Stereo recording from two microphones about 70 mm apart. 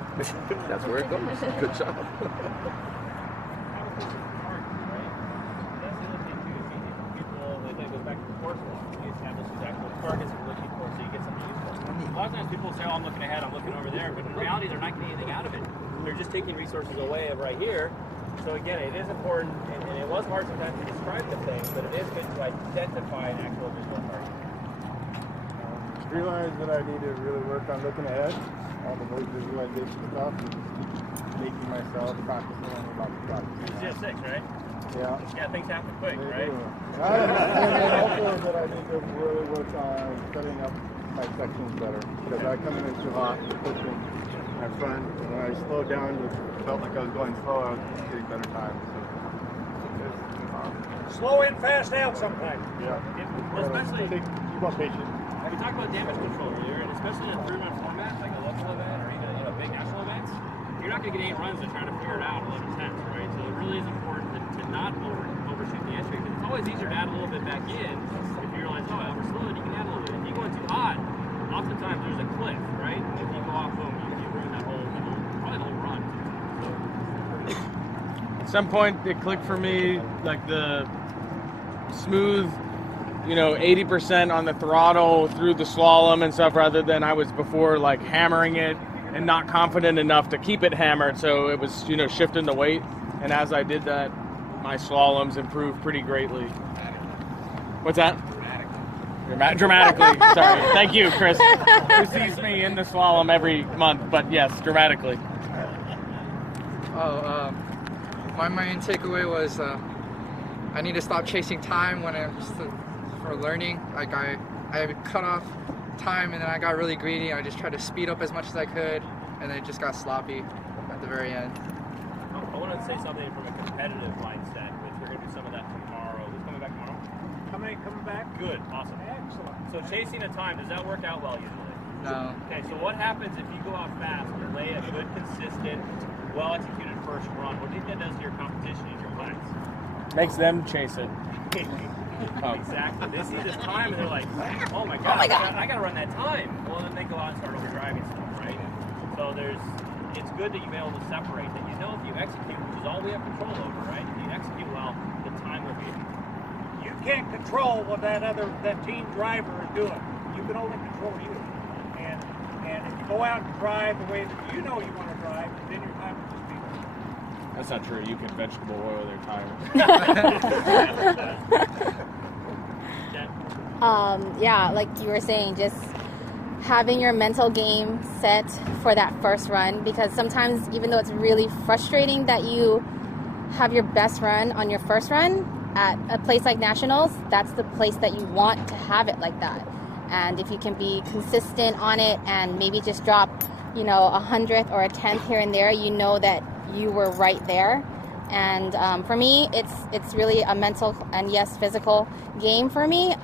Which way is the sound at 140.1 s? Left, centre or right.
Right.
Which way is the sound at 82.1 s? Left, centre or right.
Centre.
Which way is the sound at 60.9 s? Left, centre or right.
Right.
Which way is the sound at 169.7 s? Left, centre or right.
Left.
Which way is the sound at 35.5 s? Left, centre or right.
Left.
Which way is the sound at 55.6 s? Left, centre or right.
Right.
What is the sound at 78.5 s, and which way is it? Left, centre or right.
Speech, centre.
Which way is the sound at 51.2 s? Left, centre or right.
Left.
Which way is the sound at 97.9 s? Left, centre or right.
Centre.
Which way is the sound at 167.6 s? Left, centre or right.
Right.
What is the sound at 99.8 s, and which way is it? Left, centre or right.
Speech, left.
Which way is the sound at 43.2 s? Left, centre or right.
Right.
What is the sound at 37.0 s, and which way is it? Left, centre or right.
Speech, right.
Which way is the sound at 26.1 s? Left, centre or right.
Right.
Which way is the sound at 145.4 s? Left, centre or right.
Right.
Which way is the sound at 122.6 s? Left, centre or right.
Right.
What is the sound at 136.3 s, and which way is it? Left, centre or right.
Speech, centre.